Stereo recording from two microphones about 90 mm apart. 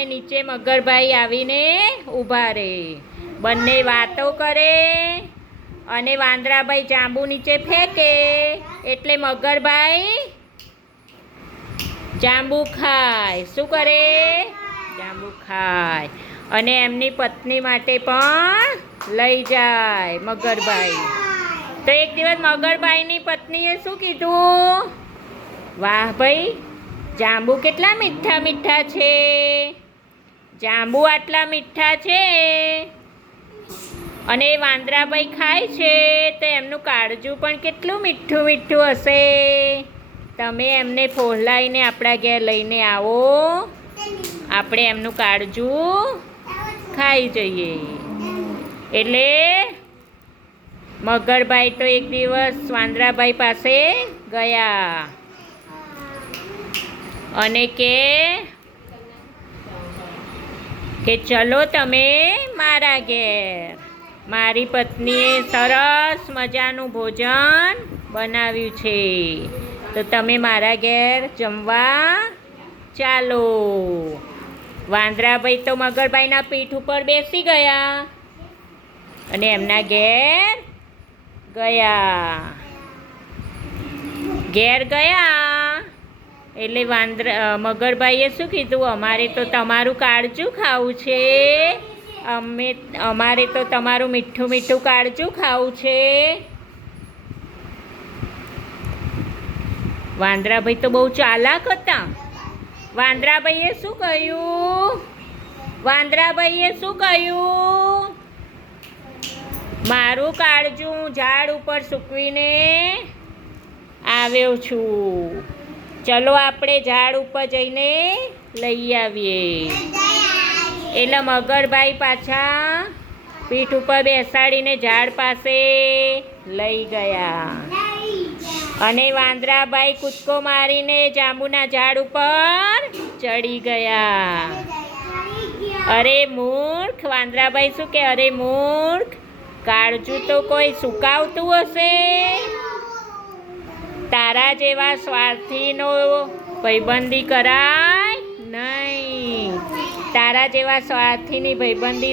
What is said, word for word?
નીચે મગરભાઈ આવીને ઊભા રહે, બંને વાતો કરે અને વાંદરાભાઈ જાંબુ નીચે ફેંકે એટલે મગરભાઈ જાંબુ ખાય. શું કરે? જાંબુ ખાય. અને એમની પત્ની માટે પણ લઈ જાય મગરભાઈ. તો એક દિવસ મગરભાઈની પત્નીએ શું કીધું? વાહ ભાઈ, જાંબુ કેટલા મીઠા મીઠા છે, જાંબુ આટલા મીઠા છે અને વાંદરાભાઈ ખાય છે તો એમનું કાળજું પણ કેટલું મીઠું મીઠું હશે. તમે એમને ફોહલાઈને આપણા ઘેર લઈને આવો, આપણે એમનું કાળજું ખાઈ જઈએ. એટલે મગરભાઈ તો એક દિવસ વાંદરાભાઈ પાસે ગયા અને કે કે ચલો તમે મારા ઘેર, મારી પત્નીએ સરસ મજાનું ભોજન બનાવ્યું છે તો તમે મારા ઘેર જમવા ચાલો. વાંદરાભાઈ તો મગરભાઈના પીઠ ઉપર બેસી ગયા અને એમના ઘેર ગયા. ઘેર ગયા એટલે વાંદરા મગરભાઈએ શું કીધું? અમારે તો તમારું કાળજું ખાવું છે, અમે અમારે તો તમારું મીઠું મીઠું કાળજું ખાવું છે. વાંદરાભાઈ તો બહુ ચાલાક હતા. વાંદરાભાઈએ શું કહ્યું? વાંદરાભાઈએ શું કહ્યું? મારું કાળજું ઝાડ ઉપર સૂકવીને આવ્યો છું, ચલો આપણે ઝાડ ઉપર જઈને લઈ આવીએ. એટલે મગરભાઈ પાછા પીઠ ઉપર બેસાડીને ઝાડ પાસે લઈ ગયા અને વાંદરાભાઈ કૂદકો મારીને જાંબુના ઝાડ ઉપર ચડી ગયા. અરે મૂર્ખ! વાંદરાભાઈ શું કે? અરે મૂર્ખ, કાળજું તો કોઈ સુકાવતું હશે, તારા જેવા સ્વાર્થીનો ભાઈબંધી કરાય નહીં, તારા જેવા સ્વાર્થીની ભાઈબંધી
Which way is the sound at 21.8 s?
25° left (ahead or behind).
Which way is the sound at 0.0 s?
50° left (ahead or behind).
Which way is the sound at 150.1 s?
25° left (ahead or behind).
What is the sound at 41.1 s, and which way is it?
A woman's voice, 10° left (ahead or behind).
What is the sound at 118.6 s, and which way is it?
A woman's voice, 20° left (ahead or behind).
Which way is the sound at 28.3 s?
50° left (ahead or behind).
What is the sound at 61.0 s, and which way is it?
A woman's voice, 15° left (ahead or behind).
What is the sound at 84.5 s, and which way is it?
A woman's voice, 5° left (ahead or behind).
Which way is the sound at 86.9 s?
10° left (ahead or behind).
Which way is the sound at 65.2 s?
15° left (ahead or behind).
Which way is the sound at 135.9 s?
10° left (ahead or behind).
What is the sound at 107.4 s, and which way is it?
Female singing, 35° right (ahead or behind).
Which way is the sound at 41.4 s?
20° left (ahead or behind).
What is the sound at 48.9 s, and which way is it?
A woman's voice, 15° left (ahead or behind).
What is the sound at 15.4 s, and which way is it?
A woman's voice, 10° left (ahead or behind).